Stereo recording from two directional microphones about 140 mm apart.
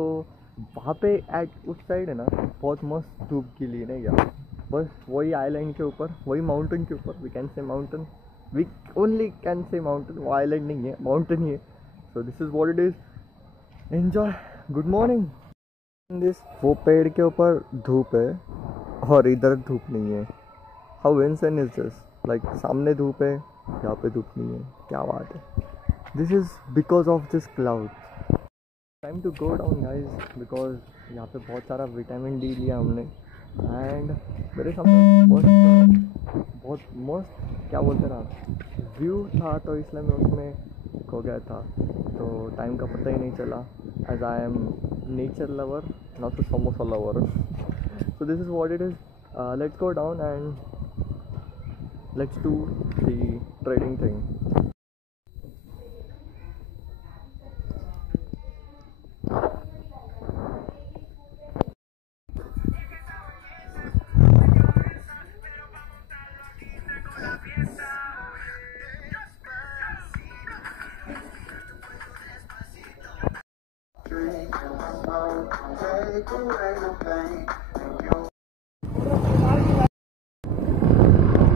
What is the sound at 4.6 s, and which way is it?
Speech, 15° right (ahead or behind).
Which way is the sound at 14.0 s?
10° right (ahead or behind).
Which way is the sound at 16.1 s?
Centre (ahead or behind).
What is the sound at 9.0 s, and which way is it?
Speech, 10° right (ahead or behind).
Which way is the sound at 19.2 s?
20° left (ahead or behind).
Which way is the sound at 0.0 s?
15° right (ahead or behind).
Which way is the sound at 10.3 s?
5° right (ahead or behind).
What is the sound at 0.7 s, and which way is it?
Speech, 10° right (ahead or behind).